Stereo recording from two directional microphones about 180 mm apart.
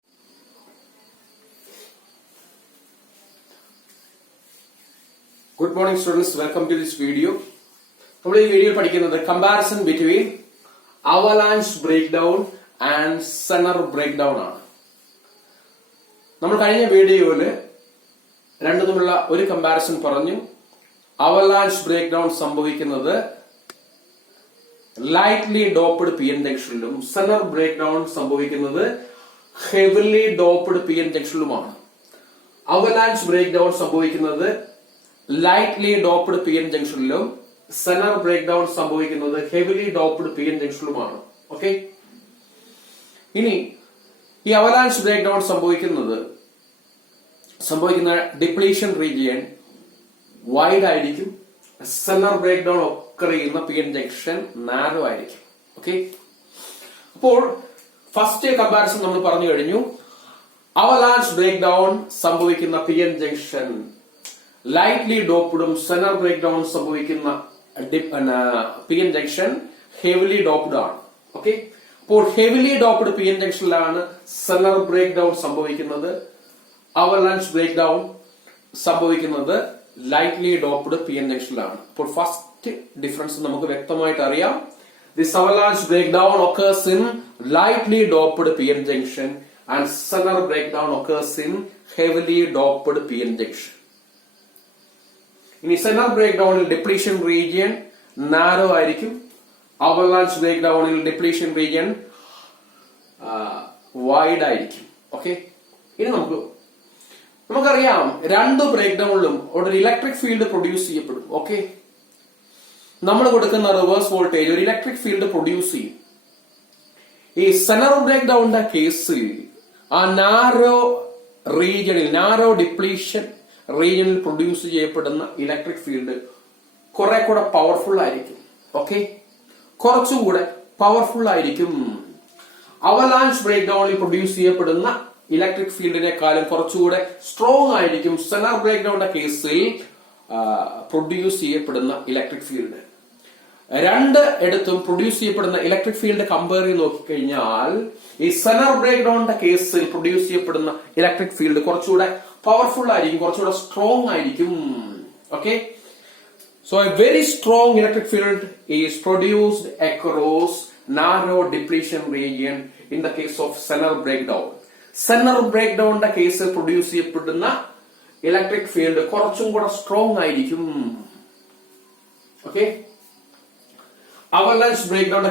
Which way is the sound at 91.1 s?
15° left (ahead or behind).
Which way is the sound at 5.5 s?
25° left (ahead or behind).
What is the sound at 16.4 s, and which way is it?
Speech, 25° left (ahead or behind).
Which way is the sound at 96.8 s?
15° left (ahead or behind).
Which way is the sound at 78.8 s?
25° left (ahead or behind).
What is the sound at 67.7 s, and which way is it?
Speech, 30° left (ahead or behind).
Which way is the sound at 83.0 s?
25° left (ahead or behind).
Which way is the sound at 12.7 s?
25° left (ahead or behind).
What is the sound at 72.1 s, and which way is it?
Speech, 25° left (ahead or behind).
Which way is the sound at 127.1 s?
15° left (ahead or behind).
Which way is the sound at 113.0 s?
25° left (ahead or behind).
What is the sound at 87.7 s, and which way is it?
Speech, 25° left (ahead or behind).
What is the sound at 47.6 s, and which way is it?
Speech, 25° left (ahead or behind).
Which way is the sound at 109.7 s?
25° left (ahead or behind).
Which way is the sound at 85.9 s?
20° left (ahead or behind).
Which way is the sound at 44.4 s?
25° left (ahead or behind).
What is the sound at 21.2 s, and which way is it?
Speech, 25° left (ahead or behind).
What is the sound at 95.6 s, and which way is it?
Speech, 15° left (ahead or behind).